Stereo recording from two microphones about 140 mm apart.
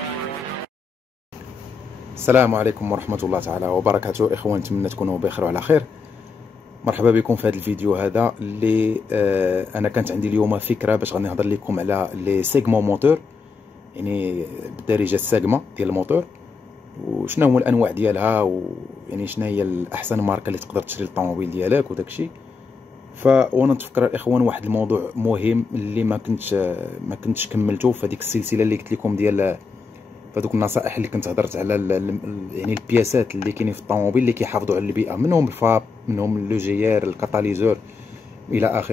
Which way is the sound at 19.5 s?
15° right (ahead or behind).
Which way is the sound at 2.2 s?
15° right (ahead or behind).